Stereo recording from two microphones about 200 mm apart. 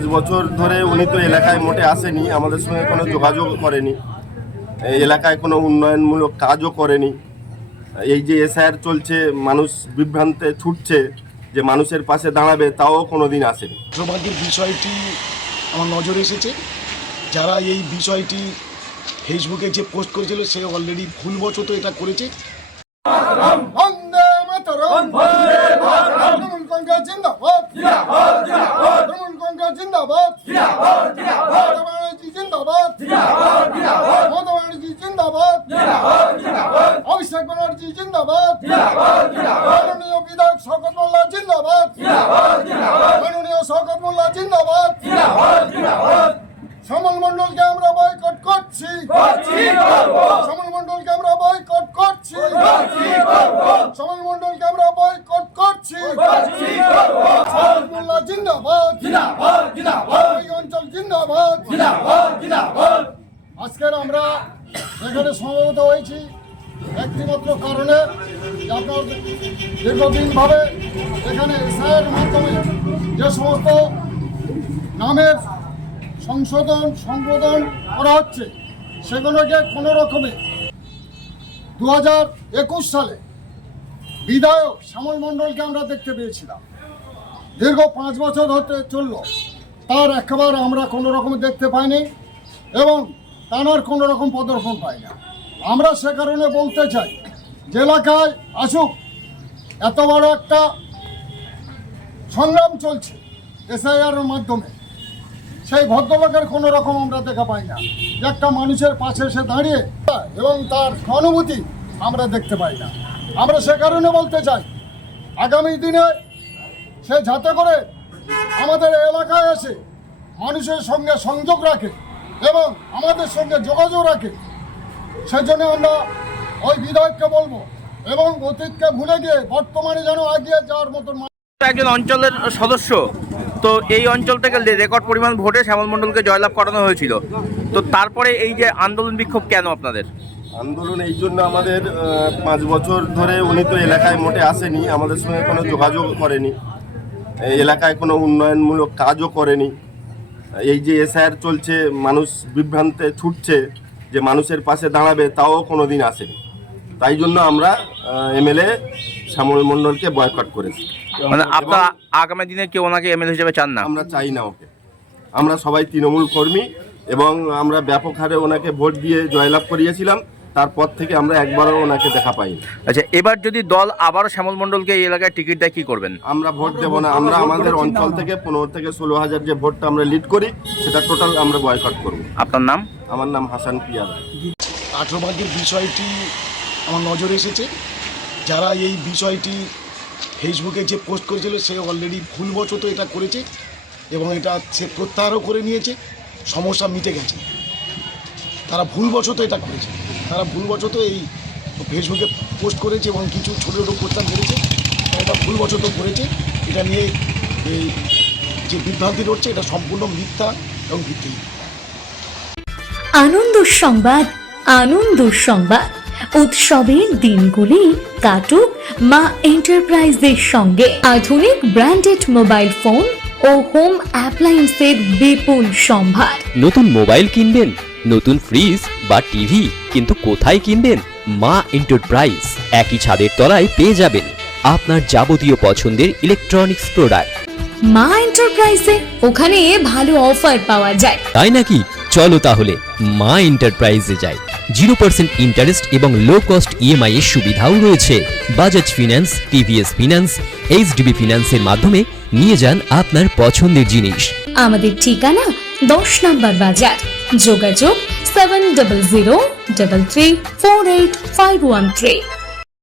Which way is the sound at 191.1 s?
30° left (ahead or behind).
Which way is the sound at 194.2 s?
35° left (ahead or behind).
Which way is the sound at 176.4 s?
30° left (ahead or behind).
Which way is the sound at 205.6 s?
35° left (ahead or behind).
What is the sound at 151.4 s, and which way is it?
Speech, 25° left (ahead or behind).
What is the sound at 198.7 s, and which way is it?
A man's voice, 35° left (ahead or behind).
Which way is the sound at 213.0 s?
Centre (ahead or behind).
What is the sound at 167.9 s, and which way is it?
A man's voice, 25° left (ahead or behind).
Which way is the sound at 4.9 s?
20° left (ahead or behind).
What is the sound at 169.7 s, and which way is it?
A man's voice, 25° left (ahead or behind).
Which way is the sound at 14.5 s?
30° left (ahead or behind).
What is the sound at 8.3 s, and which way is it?
Speech, 25° left (ahead or behind).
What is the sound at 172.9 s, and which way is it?
A man's voice, 15° left (ahead or behind).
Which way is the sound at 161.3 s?
10° left (ahead or behind).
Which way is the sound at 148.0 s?
20° left (ahead or behind).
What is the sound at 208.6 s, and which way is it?
A man's voice, 30° left (ahead or behind).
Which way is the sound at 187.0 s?
30° left (ahead or behind).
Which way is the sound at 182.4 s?
10° left (ahead or behind).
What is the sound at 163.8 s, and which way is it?
Speech, 30° left (ahead or behind).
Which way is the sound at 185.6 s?
30° left (ahead or behind).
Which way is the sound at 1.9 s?
20° left (ahead or behind).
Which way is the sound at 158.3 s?
25° left (ahead or behind).